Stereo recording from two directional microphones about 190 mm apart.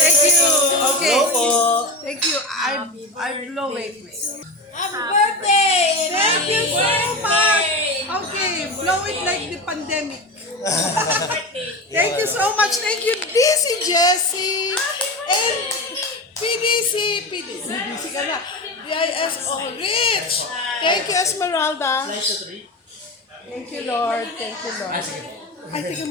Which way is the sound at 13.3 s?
15° left (ahead or behind).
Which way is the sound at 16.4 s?
25° left (ahead or behind).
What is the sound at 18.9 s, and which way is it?
A woman's voice, 30° left (ahead or behind).